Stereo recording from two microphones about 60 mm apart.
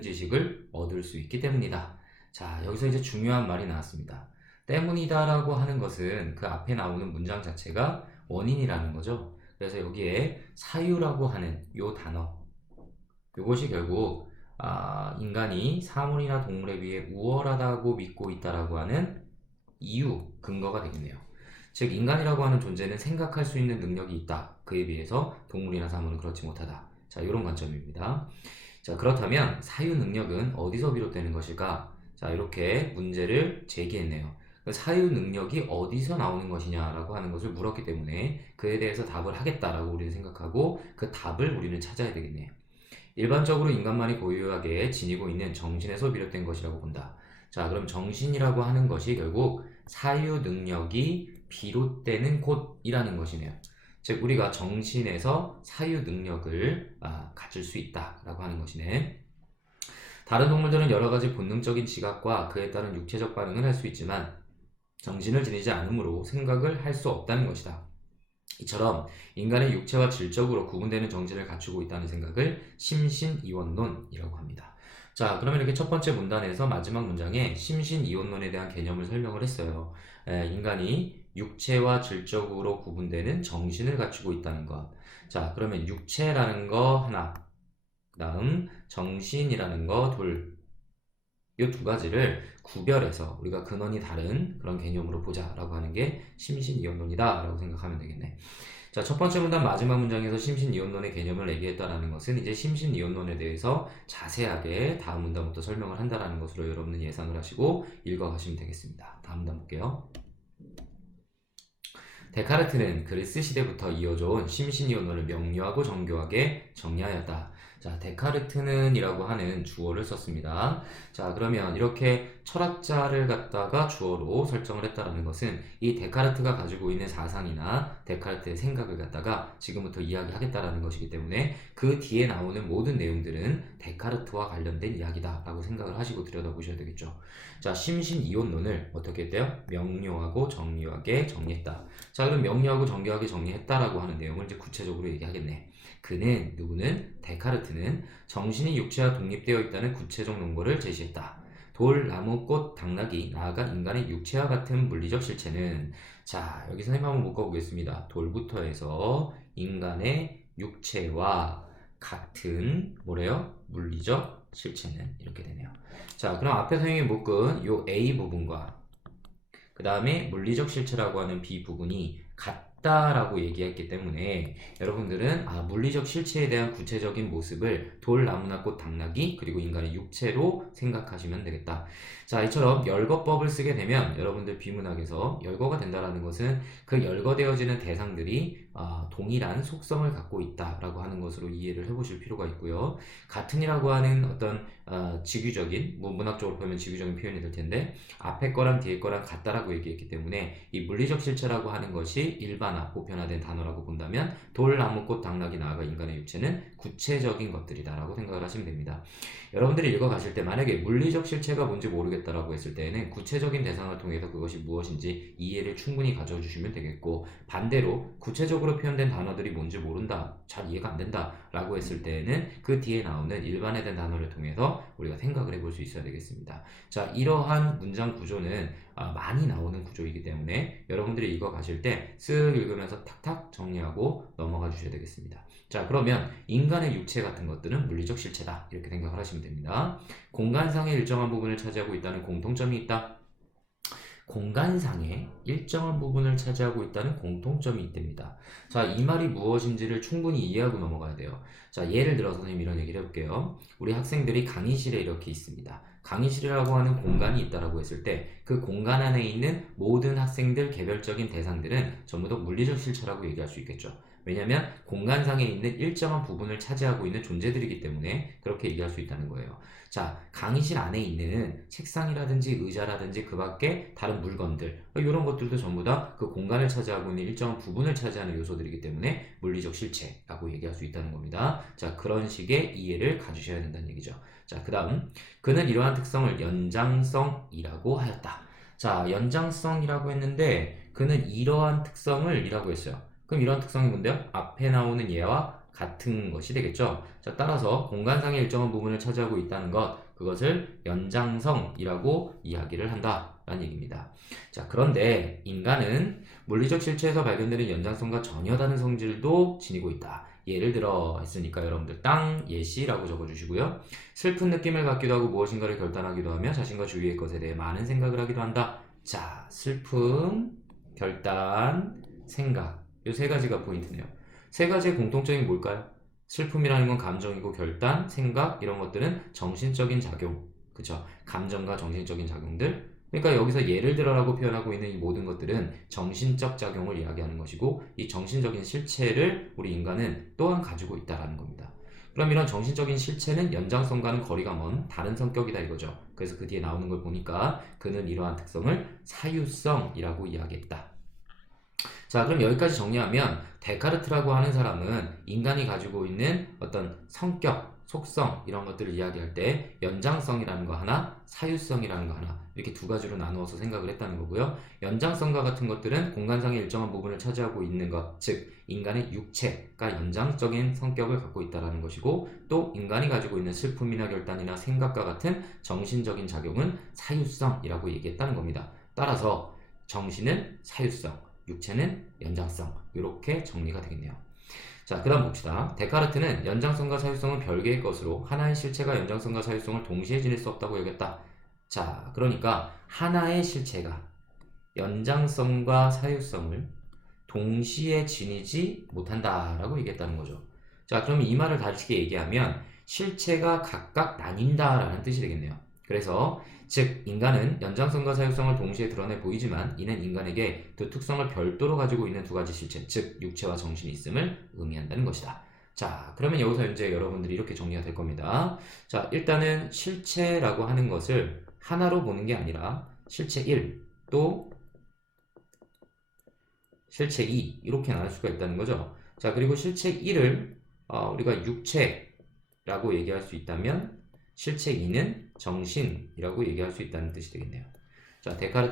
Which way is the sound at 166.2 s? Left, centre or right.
Right.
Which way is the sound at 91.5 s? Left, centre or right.
Right.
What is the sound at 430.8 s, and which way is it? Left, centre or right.
Speech, right.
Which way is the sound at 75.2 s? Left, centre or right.
Right.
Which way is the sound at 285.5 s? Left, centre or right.
Right.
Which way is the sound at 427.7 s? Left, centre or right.
Right.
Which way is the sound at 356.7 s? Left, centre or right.
Right.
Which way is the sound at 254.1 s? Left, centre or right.
Right.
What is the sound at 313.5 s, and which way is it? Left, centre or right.
Mantra, right.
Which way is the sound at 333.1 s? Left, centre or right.
Right.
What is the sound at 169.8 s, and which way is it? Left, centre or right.
Speech, right.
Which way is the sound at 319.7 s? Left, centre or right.
Right.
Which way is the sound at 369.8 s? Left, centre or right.
Right.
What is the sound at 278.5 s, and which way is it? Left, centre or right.
Speech, right.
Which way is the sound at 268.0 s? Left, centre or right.
Right.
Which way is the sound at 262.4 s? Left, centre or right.
Right.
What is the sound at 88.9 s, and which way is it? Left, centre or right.
Speech, right.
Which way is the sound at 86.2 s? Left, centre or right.
Right.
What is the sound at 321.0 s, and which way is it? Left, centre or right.
Mantra, right.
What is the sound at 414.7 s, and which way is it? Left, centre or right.
Speech, right.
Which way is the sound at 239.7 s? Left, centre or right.
Right.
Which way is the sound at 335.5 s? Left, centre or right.
Right.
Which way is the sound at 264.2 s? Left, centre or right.
Right.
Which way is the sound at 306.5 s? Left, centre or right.
Right.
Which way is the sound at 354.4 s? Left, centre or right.
Right.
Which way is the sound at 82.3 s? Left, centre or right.
Right.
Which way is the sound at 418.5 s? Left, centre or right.
Right.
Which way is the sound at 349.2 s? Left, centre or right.
Right.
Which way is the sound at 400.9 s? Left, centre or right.
Right.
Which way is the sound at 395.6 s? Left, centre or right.
Right.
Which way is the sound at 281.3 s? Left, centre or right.
Right.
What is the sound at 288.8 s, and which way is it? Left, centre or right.
Speech, right.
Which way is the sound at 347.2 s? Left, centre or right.
Right.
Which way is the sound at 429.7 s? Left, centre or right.
Right.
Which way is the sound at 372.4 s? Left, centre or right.
Right.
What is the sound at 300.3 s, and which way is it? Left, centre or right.
Speech, right.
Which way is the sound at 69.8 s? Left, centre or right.
Right.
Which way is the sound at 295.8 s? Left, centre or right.
Right.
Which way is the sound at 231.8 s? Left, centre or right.
Right.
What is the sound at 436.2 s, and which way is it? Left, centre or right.
Speech, right.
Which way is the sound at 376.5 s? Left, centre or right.
Right.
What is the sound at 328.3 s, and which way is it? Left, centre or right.
Speech, right.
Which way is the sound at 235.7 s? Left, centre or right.
Right.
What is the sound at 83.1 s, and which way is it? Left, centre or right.
Speech, right.